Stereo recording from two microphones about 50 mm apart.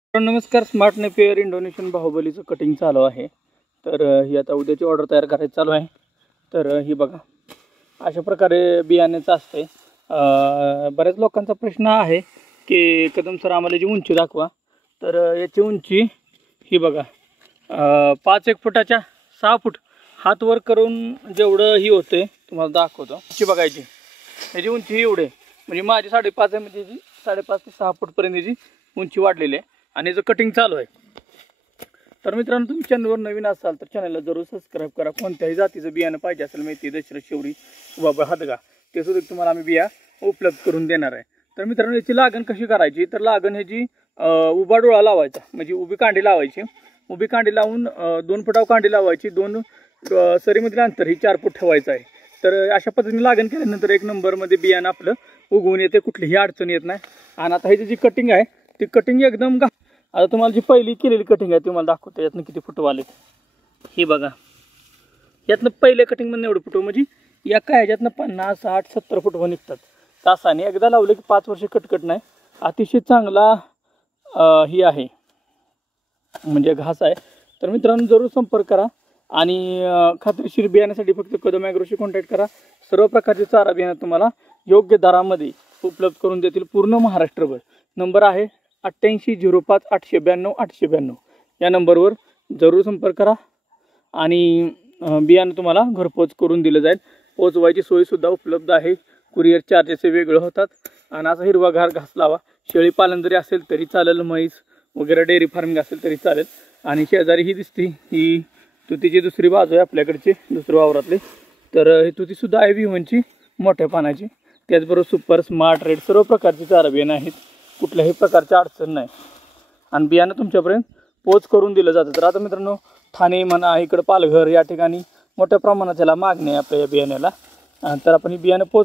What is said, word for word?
नमस्कार, smart Napier Indonesian बाहुबलीचं cutting चालू आहे। तर ही आता उद्याची ऑर्डर तयार करायची चालू आहे। तर ही बघा अशा प्रकारे बियाण्याचं असते। बऱ्याच लोकांचा प्रश्न आहे की कदम सर आम्हाला जी उंची दाखवा। तर याची उंची ही बघा पाच एक फुटाच्या सहा फूट हात वर करून जेवढं ही होते तुम्हाला दाखवतो। ही बघायची याची उंची ही एवढे म्हणजे माझी साडेपाच आहे, म्हणजे साडेपाच ते सहा फूटपर्यंत याची उंची वाढलेली आहे आणि याचं कटिंग चालू आहे। तर मित्रांनो, तुम्ही चॅनलवर नवीन असाल तर चॅनलला जरूर सबस्क्राईब करा। कोणत्याही जातीचं बियाणं पाहिजे असेल, मेथी, दशरथ, शेवरी, सुबाबळ, हादगा, ते सुद्धा तुम्हाला आम्ही बिया उपलब्ध करून देणार आहे। तर मित्रांनो, याची लागण कशी करायची, तर लागण ह्याची उभा डोळा लावायचा, म्हणजे उभी कांडी लावायची। उभी कांडी लावून दोन फुटावर कांडी लावायची, दोन सरीमधील अंतर ही चार फूट ठेवायचं आहे। तर अशा पद्धतीने लागण केल्यानंतर एक नंबरमध्ये बियाणं आपलं उगवून येते, कुठलीही अडचण येत नाही। आणि आता ह्याची जी कटिंग आहे ती कटिंग एकदम गा आता तुम्हाला जी पहिली केलेली कटिंग आहे ती मला दाखवतो। यातनं किती फुटू आले ही बघा। यातनं पहिल्या कटिंगमध्ये एवढं फुटू म्हणजे या काय ह्याच्यातनं पन्नास साठ सत्तर फुटवं निघतात तासाने। एकदा लावलं की पाच वर्ष कटकट नाही, अतिशय चांगला ही आहे म्हणजे घास आहे। तर मित्रांनो, जरूर संपर्क करा आणि खात्रीशीर बियाण्यासाठी फक्त कदम ॲग्रोशी कॉन्टॅक्ट करा। सर्व प्रकारचे चारा बियाणं तुम्हाला योग्य दरामध्ये उपलब्ध करून देतील पूर्ण महाराष्ट्रभर। नंबर आहे अठ्ठ्याऐंशी झिरो पाच आठशे ब्याण्णव आठशे ब्याण्णव या नंबरवर जरूर संपर्क करा आणि बियाणं तुम्हाला घरपोच करून दिलं जाईल। पोचवायची सोयीसुद्धा उपलब्ध आहे, कुरिअर चार्जेस वेगळं होतात। आणि असा हिरवागार घास लावा। शेळी पालन जरी असेल तरी चालेल, म्हैस वगैरे डेअरी फार्मिंग असेल तरी चालेल। आणि शेजारी ही दिसते ही तुतीची दुसरी बाजू आहे आपल्याकडची, दुसऱ्या वावरातली। तर ही तुतीसुद्धा आहे विवनची मोठ्या पानाची। त्याचबरोबर सुपर, स्मार्ट, रेड सर्व प्रकारची चारा बियाणं आहेत, कुठल्याही प्रकारची अडचण नाही आणि बियाणं तुमच्यापर्यंत पोच करून दिलं जातं। तर आता मित्रांनो, ठाणे म्हणा, इकडं पालघर या ठिकाणी मोठ्या प्रमाणात त्याला मागणी आहे आपल्या या बियाण्याला। तर आपण ही बियाणं पोच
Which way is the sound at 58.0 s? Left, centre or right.
Centre.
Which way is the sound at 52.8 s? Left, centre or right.
Left.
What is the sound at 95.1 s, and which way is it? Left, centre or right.
A man's voice, centre.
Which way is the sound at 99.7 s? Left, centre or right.
Centre.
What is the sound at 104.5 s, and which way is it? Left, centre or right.
A man's voice, right.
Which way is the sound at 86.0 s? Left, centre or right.
Centre.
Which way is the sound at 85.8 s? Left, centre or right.
Centre.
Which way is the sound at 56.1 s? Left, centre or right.
Left.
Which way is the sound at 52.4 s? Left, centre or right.
Left.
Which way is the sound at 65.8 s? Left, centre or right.
Centre.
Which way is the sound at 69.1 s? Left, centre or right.
Centre.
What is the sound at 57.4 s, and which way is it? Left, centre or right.
Speech, left.